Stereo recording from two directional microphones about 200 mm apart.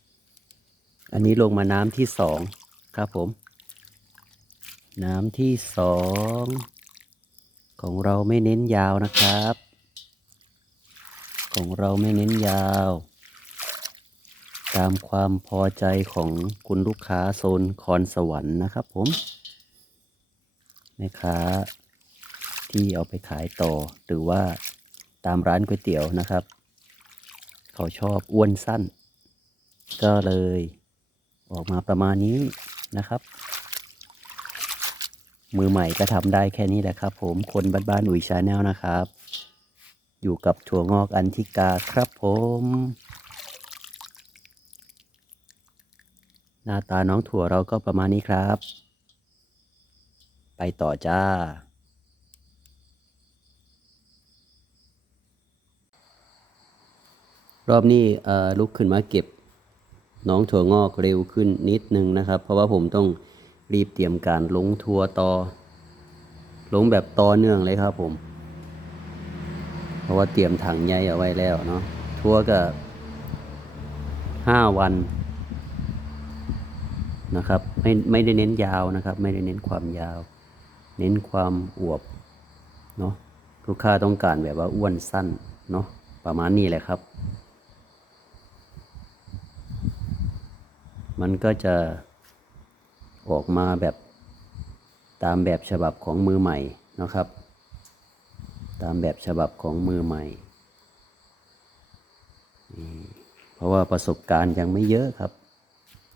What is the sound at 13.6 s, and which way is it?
Drip, 15° right (ahead or behind).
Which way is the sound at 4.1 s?
Centre (ahead or behind).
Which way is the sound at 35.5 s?
Centre (ahead or behind).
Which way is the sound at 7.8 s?
Centre (ahead or behind).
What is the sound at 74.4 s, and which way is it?
Speech, 10° right (ahead or behind).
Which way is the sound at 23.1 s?
10° right (ahead or behind).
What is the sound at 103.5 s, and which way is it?
Speech, 5° right (ahead or behind).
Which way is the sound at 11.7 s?
5° right (ahead or behind).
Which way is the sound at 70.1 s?
15° right (ahead or behind).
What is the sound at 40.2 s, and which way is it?
Speech, 10° right (ahead or behind).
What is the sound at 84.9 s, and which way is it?
Speech, 15° right (ahead or behind).